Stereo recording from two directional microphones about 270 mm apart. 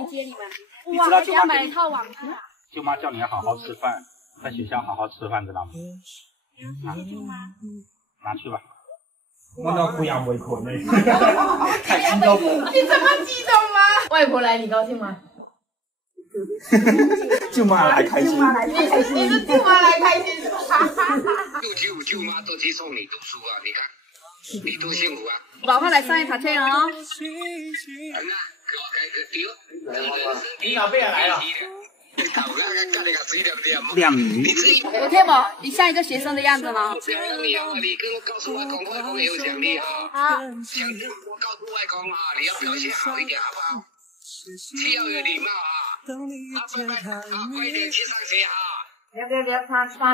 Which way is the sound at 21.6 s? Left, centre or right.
Right.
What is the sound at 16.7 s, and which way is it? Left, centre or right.
Chuckle, centre.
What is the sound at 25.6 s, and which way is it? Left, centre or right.
A child's voice, centre.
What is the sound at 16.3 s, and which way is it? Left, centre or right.
Speech, centre.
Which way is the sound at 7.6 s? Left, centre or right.
Left.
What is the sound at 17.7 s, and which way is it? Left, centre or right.
A child's voice, centre.